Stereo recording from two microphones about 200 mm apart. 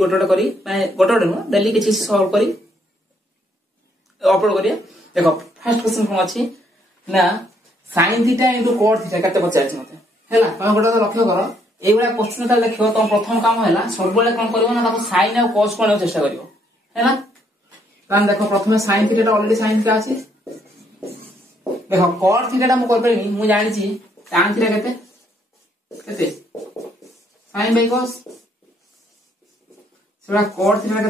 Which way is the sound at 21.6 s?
15° right (ahead or behind).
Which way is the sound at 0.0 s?
Centre (ahead or behind).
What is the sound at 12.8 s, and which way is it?
Speech, centre (ahead or behind).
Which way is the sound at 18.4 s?
15° right (ahead or behind).